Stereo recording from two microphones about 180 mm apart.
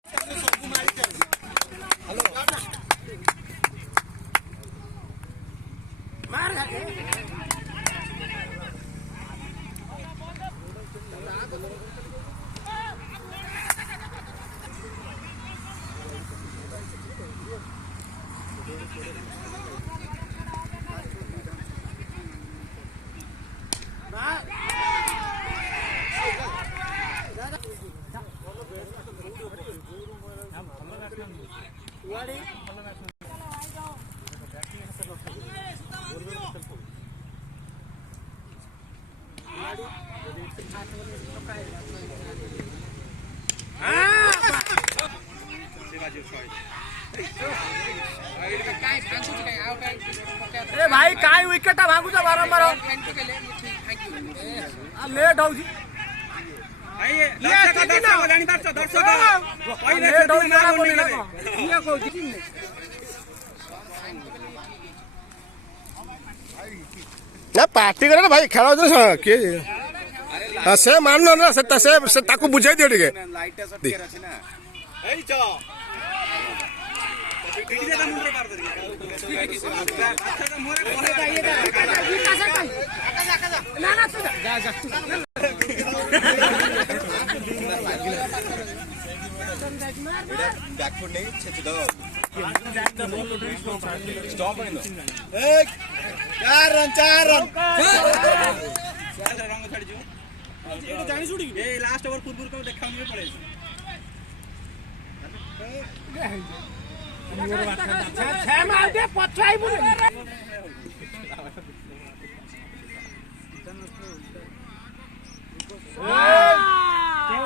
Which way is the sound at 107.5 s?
55° right (ahead or behind).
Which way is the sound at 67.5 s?
5° left (ahead or behind).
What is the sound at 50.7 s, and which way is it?
Speech, 10° right (ahead or behind).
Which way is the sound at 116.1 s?
60° right (ahead or behind).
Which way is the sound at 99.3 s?
40° left (ahead or behind).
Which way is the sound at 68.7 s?
10° right (ahead or behind).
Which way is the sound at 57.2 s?
60° left (ahead or behind).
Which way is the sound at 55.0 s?
10° right (ahead or behind).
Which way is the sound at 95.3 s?
55° left (ahead or behind).